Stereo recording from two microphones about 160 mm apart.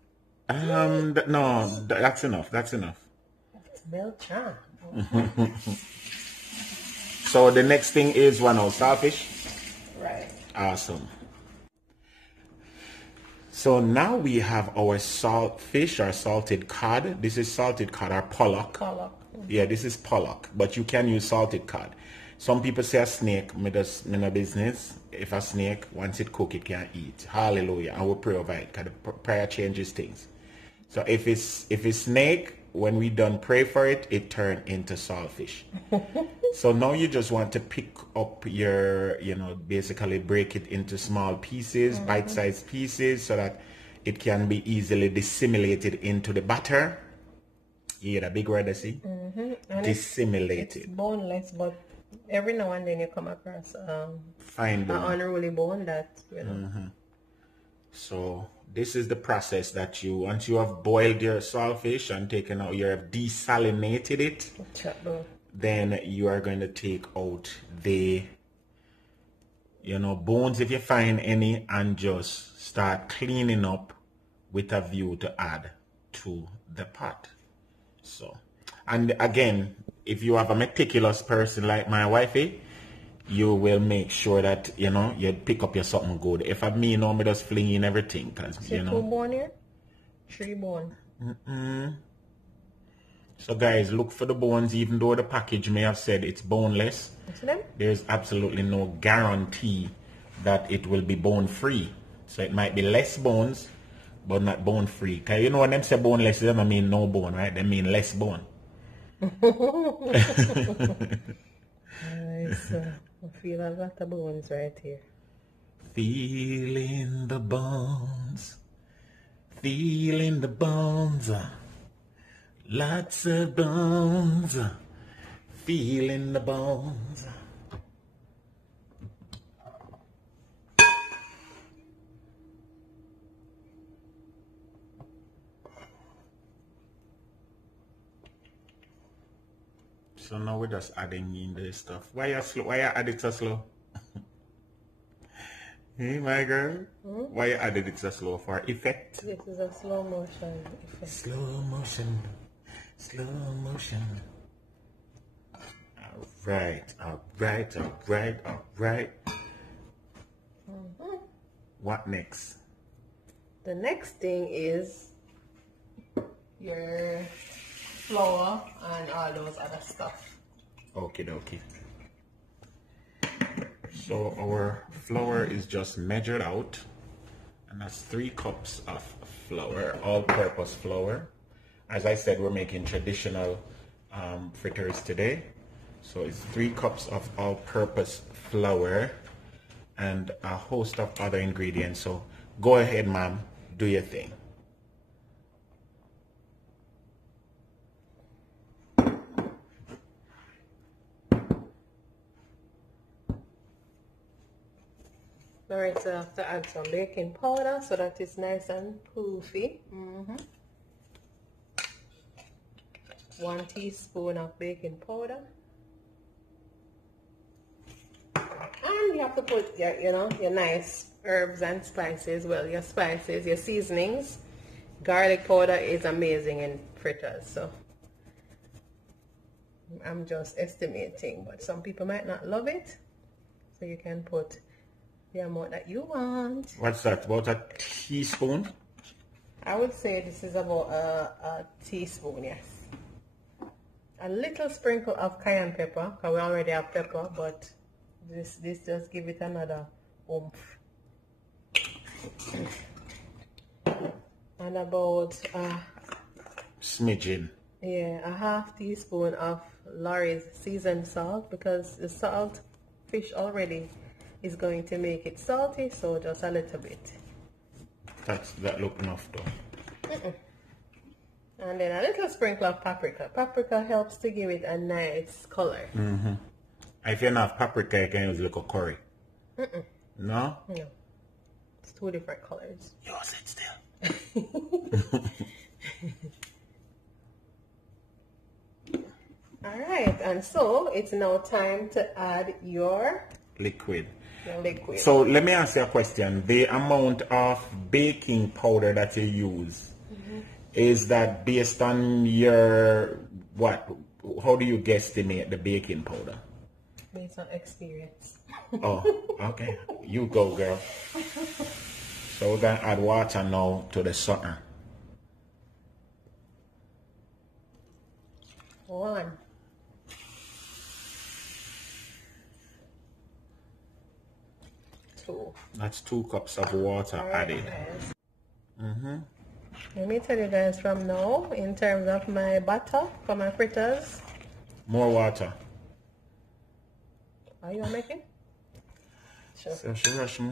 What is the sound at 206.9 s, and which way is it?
Speech, 15° left (ahead or behind).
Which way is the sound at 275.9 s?
10° left (ahead or behind).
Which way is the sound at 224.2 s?
Centre (ahead or behind).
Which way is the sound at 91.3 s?
15° left (ahead or behind).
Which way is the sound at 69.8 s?
Centre (ahead or behind).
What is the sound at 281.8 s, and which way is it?
Speech, centre (ahead or behind).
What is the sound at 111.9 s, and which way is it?
Gasp, 5° left (ahead or behind).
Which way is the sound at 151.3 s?
15° right (ahead or behind).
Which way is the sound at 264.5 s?
10° right (ahead or behind).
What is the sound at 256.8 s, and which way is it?
Speech, 10° left (ahead or behind).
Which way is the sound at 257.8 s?
5° right (ahead or behind).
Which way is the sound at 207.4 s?
Centre (ahead or behind).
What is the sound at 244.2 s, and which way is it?
Speech, centre (ahead or behind).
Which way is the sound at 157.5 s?
Centre (ahead or behind).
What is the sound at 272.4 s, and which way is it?
A woman's voice, 10° right (ahead or behind).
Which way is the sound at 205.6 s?
Centre (ahead or behind).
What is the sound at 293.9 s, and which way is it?
Speech, 5° left (ahead or behind).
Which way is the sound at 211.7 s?
5° right (ahead or behind).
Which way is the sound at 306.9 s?
20° right (ahead or behind).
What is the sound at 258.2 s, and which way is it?
A woman's voice, 20° right (ahead or behind).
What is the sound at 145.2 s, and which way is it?
Speech, centre (ahead or behind).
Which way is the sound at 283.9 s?
30° left (ahead or behind).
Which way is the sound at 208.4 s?
25° left (ahead or behind).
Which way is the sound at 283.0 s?
15° left (ahead or behind).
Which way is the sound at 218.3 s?
35° left (ahead or behind).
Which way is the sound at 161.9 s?
15° left (ahead or behind).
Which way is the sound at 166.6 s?
35° right (ahead or behind).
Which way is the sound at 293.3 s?
15° left (ahead or behind).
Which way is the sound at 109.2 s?
20° left (ahead or behind).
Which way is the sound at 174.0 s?
Centre (ahead or behind).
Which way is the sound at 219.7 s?
25° left (ahead or behind).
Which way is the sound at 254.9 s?
Centre (ahead or behind).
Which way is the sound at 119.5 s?
5° left (ahead or behind).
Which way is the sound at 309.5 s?
5° left (ahead or behind).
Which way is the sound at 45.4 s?
Centre (ahead or behind).